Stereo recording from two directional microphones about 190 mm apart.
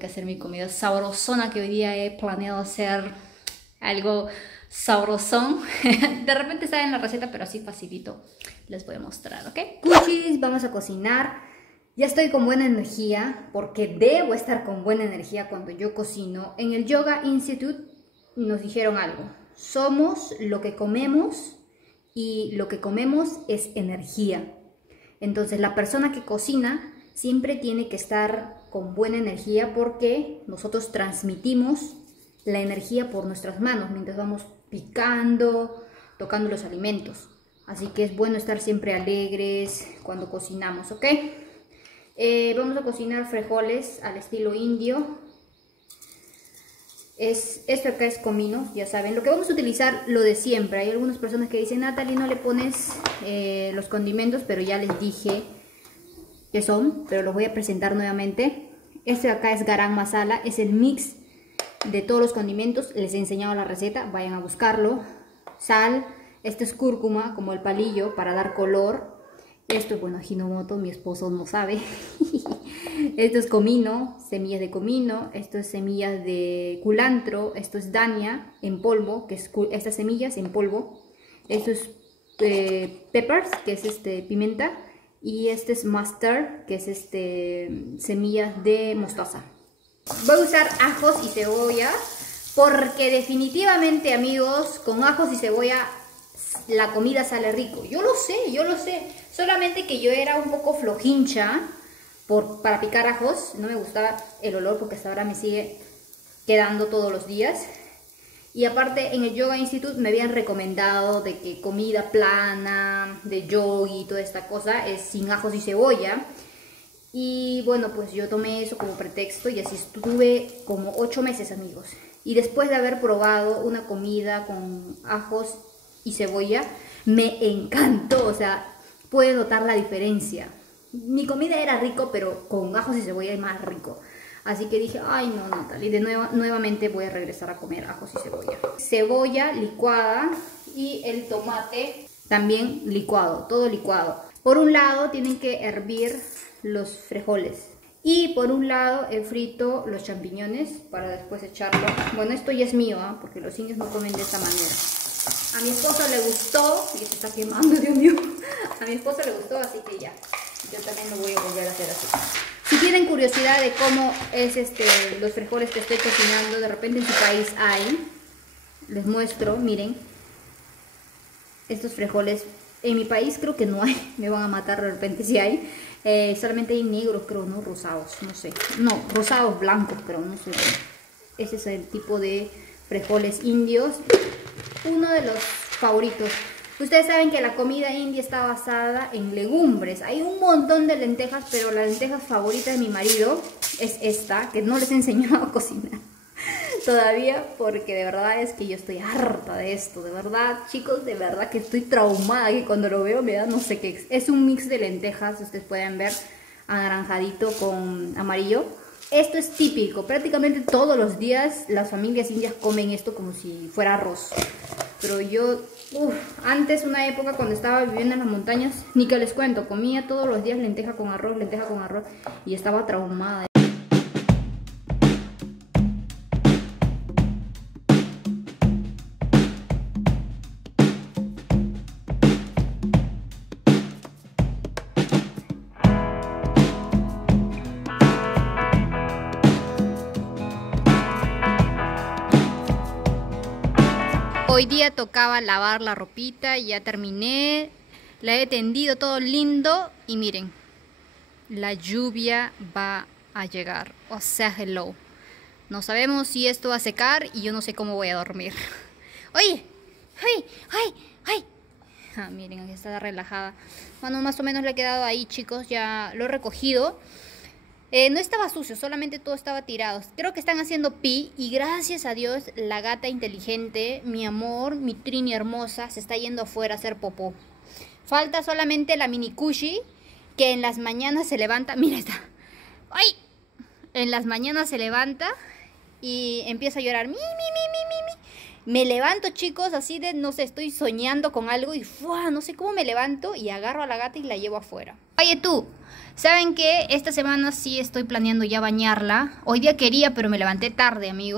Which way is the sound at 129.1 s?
55° left (ahead or behind).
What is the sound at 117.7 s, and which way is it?
Speech, 55° left (ahead or behind).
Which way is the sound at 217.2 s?
60° left (ahead or behind).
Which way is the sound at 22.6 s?
55° left (ahead or behind).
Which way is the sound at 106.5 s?
55° left (ahead or behind).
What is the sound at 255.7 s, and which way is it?
A woman's voice, 5° left (ahead or behind).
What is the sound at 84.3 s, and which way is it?
A woman's voice, 55° left (ahead or behind).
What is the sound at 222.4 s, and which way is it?
A woman's voice, 55° left (ahead or behind).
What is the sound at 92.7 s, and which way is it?
A woman's voice, 55° left (ahead or behind).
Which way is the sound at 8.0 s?
5° right (ahead or behind).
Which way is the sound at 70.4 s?
45° left (ahead or behind).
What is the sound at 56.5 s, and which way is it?
A woman's voice, 55° left (ahead or behind).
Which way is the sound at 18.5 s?
55° left (ahead or behind).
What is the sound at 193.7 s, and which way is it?
A woman's voice, 60° left (ahead or behind).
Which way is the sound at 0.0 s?
5° left (ahead or behind).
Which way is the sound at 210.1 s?
55° left (ahead or behind).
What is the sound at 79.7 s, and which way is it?
A woman's voice, 55° left (ahead or behind).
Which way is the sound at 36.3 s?
55° left (ahead or behind).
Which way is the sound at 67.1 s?
55° left (ahead or behind).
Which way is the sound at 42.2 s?
55° left (ahead or behind).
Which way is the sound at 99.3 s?
50° left (ahead or behind).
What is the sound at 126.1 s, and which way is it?
A woman's voice, 55° left (ahead or behind).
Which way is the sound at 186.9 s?
55° left (ahead or behind).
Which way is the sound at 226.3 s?
Centre (ahead or behind).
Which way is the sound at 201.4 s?
50° left (ahead or behind).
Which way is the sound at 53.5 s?
55° left (ahead or behind).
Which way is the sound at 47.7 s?
55° left (ahead or behind).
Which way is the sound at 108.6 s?
55° left (ahead or behind).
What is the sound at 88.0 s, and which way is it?
Speech, 50° left (ahead or behind).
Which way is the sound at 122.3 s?
55° left (ahead or behind).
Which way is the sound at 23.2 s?
60° left (ahead or behind).